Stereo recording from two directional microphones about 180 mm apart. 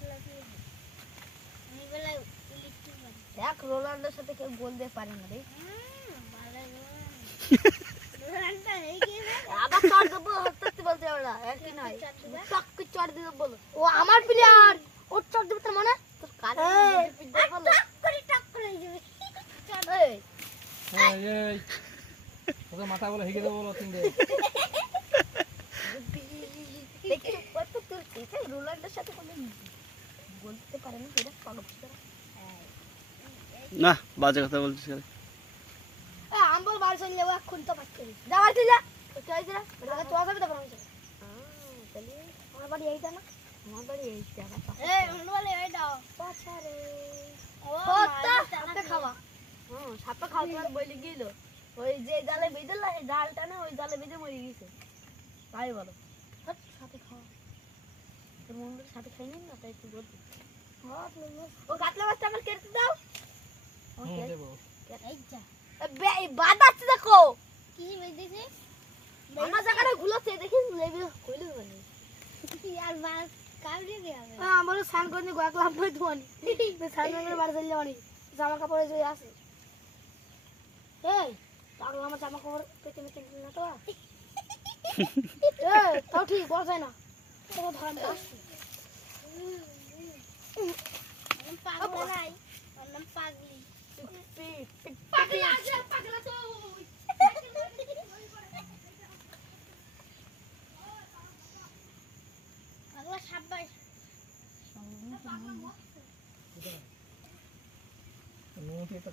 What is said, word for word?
দেখ রোনাল্ডোর সাথে কেউ গোল দিতে পারে না রে। আবার চড় দেবো হতে বলতে হবে না একই নয় টক চড় দিতে বলো। ও আমার প্লেয়ার ও চড় দেবে তোর মনে তোর কানে টক করে টক করে যাবে। এই এই তোকে মাথা বলে হেগে দেব বলো তিন দে দেখি কত তোর ঠিক আছে রোনাল্ডোর সাথে কোনো গোল দিতে পারে না এটা পাগল না বাজে কথা বলছিস রে। এ আম বল বার চলে যাও এখন তো পাচ্ছিস যা বার চলে যা তুই আই যা এটা তো আসবে তো বরং হ্যাঁ চলি আমার বাড়ি এইটা না আমার বাড়ি এইটা না এ অন্য বাড়ি এইটা আচ্ছা রে ও সাপটা খাওয়া হুম সাপটা খাওয়া তো বলি গিলো ওই যে জালে বেঁধে না এই জালটা না ওই জালে বেঁধে মরে গেছে তাই বলো হাত সাথে খাওয়া তোর মন্দির সাথে খাই নি না তাই তুই বলছিস হ্যাঁ ও কাতলা মাছটা আমার কেটে দাও ওকে দেব এই যা বে বাদাচ্ছে দেখো কি বেঁধেছে আমার জায়গাটা গুলোছে দেখিস লেবে কইলো বলে यार बात কাবড়ে দেবে হ্যাঁ আমার স্নান করতে গোয়া ক্লাব হই ধোনি স্নান করে বাড়ি চলে যাওনি জামা কাপড়ে জয় আছে এই পাগল আমার জামা কাপড় পেতে পেতে না তো এই তাও ঠিক বল যায় না তো ধরন আসছে আমি পাগল নাই আমি পাগলি পাগলা আছে পাগলা তো পাগলা সাবাস পাগলা মত এটা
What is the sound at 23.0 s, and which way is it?
Speech, 35° right (ahead or behind).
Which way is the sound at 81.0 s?
25° left (ahead or behind).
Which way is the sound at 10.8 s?
5° right (ahead or behind).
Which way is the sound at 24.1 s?
15° left (ahead or behind).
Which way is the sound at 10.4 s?
15° left (ahead or behind).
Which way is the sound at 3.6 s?
5° right (ahead or behind).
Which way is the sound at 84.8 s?
10° left (ahead or behind).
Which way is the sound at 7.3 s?
20° left (ahead or behind).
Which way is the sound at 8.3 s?
40° left (ahead or behind).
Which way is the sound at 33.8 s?
20° left (ahead or behind).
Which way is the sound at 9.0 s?
15° left (ahead or behind).